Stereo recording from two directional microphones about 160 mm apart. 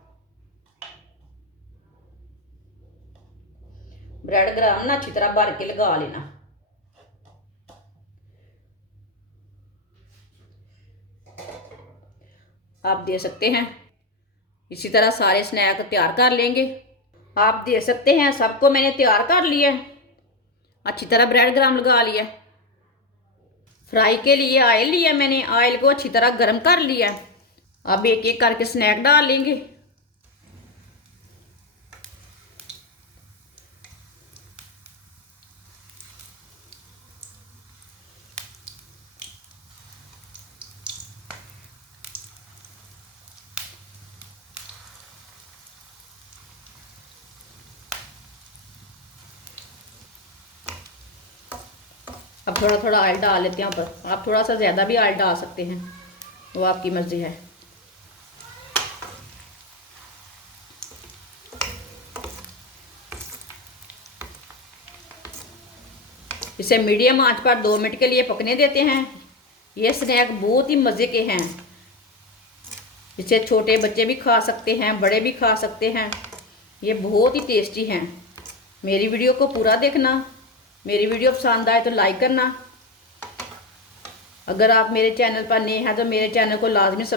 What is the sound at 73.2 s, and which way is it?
A woman's voice, 70° left (ahead or behind).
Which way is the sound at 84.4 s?
75° left (ahead or behind).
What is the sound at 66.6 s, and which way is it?
A woman's voice, 75° left (ahead or behind).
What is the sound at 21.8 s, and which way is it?
A woman's voice, 80° left.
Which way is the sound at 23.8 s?
75° left (ahead or behind).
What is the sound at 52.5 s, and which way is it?
A woman's voice, 70° left (ahead or behind).